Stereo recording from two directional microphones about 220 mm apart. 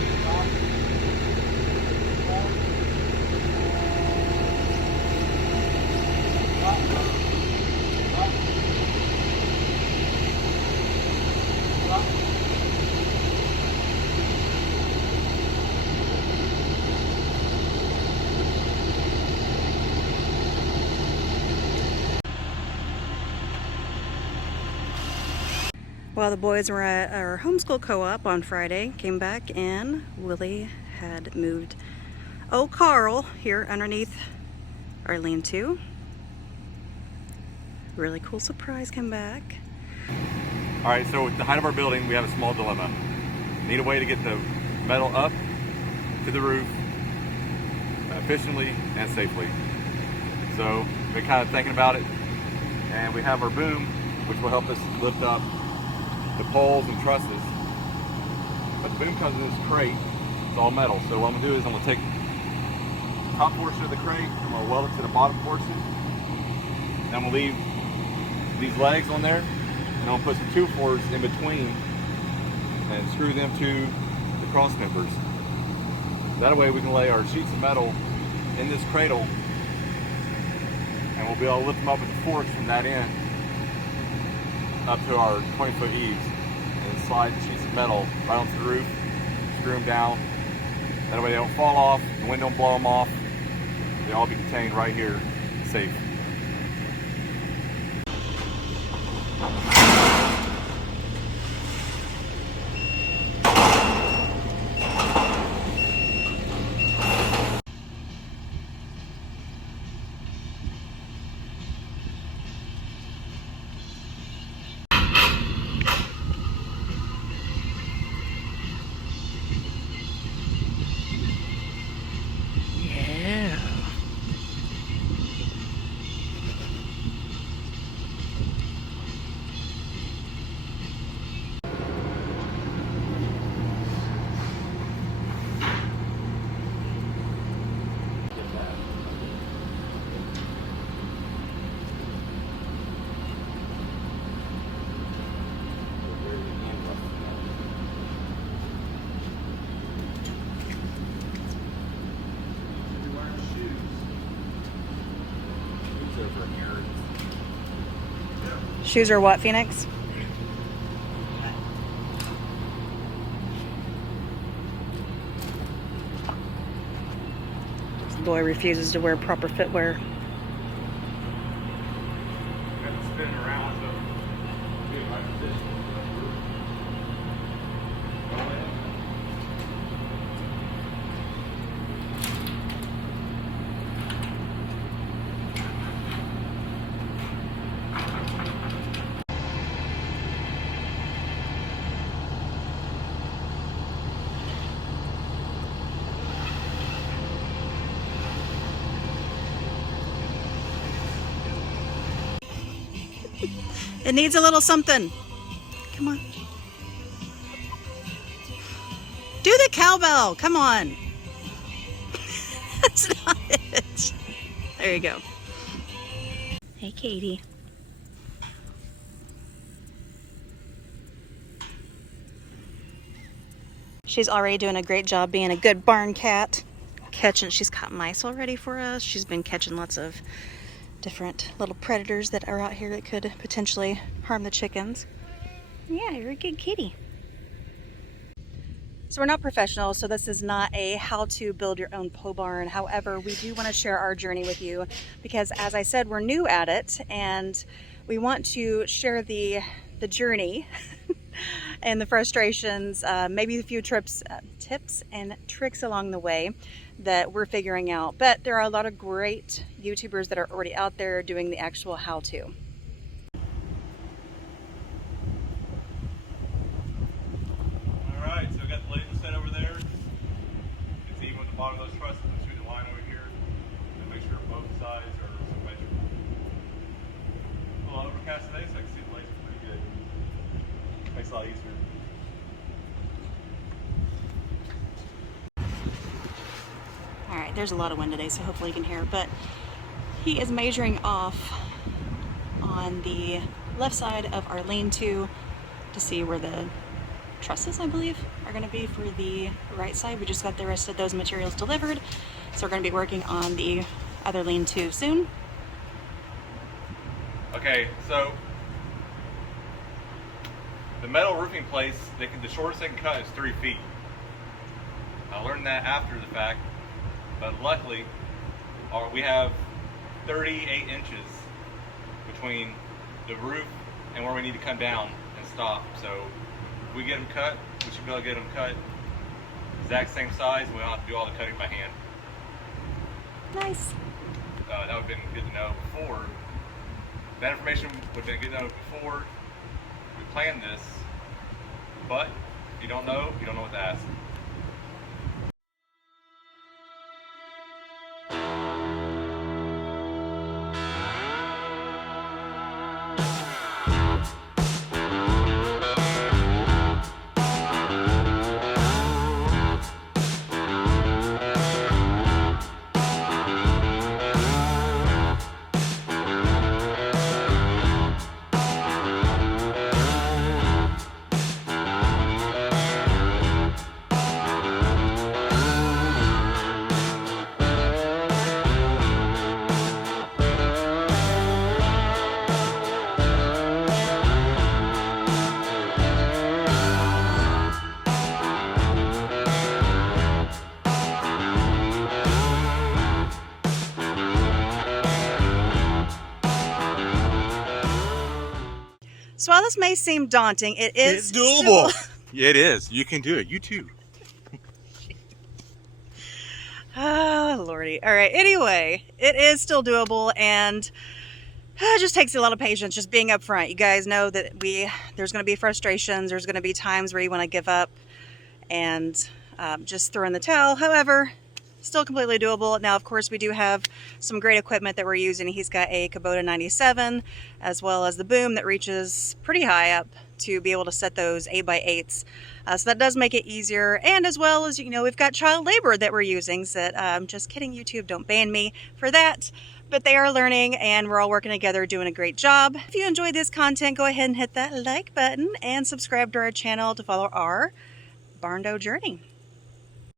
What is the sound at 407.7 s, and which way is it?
Speech, centre (ahead or behind).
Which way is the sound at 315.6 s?
5° right (ahead or behind).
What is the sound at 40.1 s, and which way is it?
Vehicle, 35° left (ahead or behind).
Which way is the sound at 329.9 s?
5° right (ahead or behind).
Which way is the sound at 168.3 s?
10° left (ahead or behind).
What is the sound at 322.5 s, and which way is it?
Speech, 5° right (ahead or behind).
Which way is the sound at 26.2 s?
10° left (ahead or behind).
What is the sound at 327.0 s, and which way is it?
Speech, 5° right (ahead or behind).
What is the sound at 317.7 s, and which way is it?
Speech, 5° right (ahead or behind).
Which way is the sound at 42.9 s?
35° left (ahead or behind).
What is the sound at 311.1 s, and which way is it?
Speech, 5° right (ahead or behind).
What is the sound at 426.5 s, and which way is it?
Speech, centre (ahead or behind).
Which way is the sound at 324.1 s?
5° right (ahead or behind).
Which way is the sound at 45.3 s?
40° left (ahead or behind).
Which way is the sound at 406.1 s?
Centre (ahead or behind).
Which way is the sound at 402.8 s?
15° left (ahead or behind).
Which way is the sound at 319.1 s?
5° right (ahead or behind).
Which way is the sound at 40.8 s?
10° right (ahead or behind).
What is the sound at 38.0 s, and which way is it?
Speech, 10° left (ahead or behind).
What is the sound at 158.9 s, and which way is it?
Speech, 10° left (ahead or behind).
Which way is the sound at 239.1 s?
5° left (ahead or behind).